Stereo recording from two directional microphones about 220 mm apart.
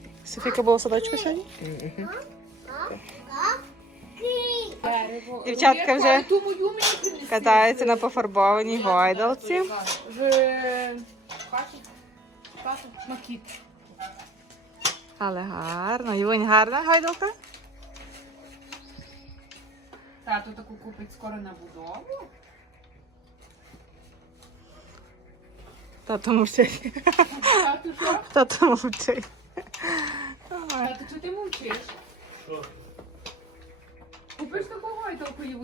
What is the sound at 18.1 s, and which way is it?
Printer, 50° right (ahead or behind).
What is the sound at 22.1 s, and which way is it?
Speech, 45° right (ahead or behind).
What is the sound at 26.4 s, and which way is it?
Speech, 40° right (ahead or behind).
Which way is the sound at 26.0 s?
20° right (ahead or behind).